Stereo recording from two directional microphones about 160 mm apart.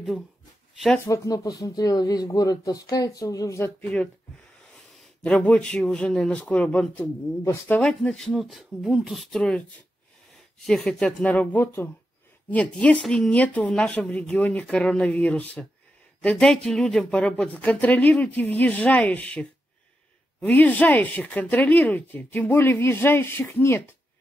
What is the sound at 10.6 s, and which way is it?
Speech, centre (ahead or behind).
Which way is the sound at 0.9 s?
20° left (ahead or behind).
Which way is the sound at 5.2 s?
5° left (ahead or behind).